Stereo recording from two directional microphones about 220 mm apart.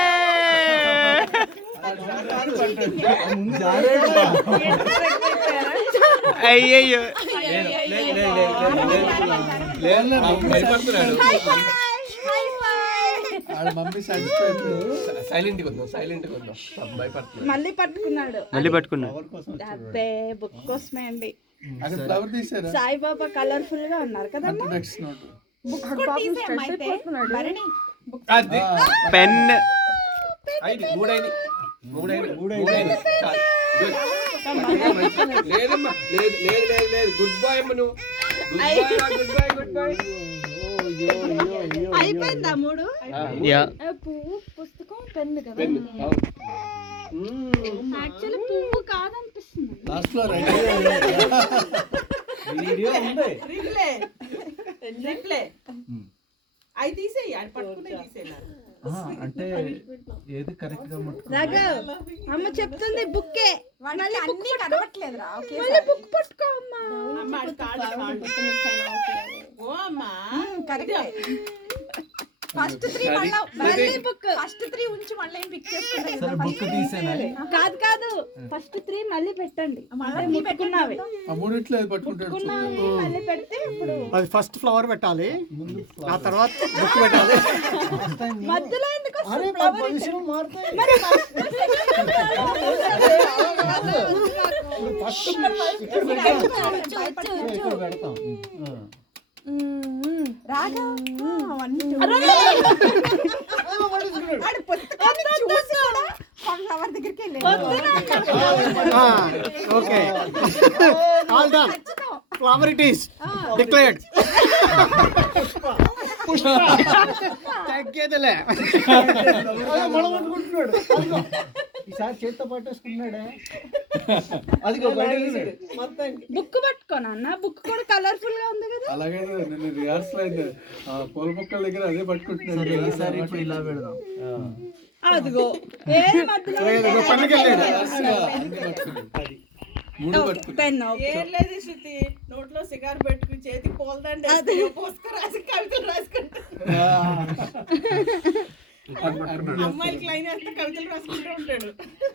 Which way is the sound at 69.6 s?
45° right (ahead or behind).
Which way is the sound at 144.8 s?
45° right (ahead or behind).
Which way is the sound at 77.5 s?
40° left (ahead or behind).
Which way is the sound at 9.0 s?
55° right (ahead or behind).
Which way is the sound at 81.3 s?
40° right (ahead or behind).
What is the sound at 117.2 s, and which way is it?
Speech, 55° right (ahead or behind).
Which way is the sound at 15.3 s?
50° right (ahead or behind).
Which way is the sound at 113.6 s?
60° right (ahead or behind).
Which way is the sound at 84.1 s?
60° right (ahead or behind).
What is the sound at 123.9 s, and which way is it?
Speech, 40° right (ahead or behind).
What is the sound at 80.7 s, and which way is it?
A woman's voice, 35° left (ahead or behind).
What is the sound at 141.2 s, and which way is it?
Speech, 40° right (ahead or behind).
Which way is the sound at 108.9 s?
60° right (ahead or behind).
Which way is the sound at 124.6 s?
30° left (ahead or behind).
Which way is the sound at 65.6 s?
40° left (ahead or behind).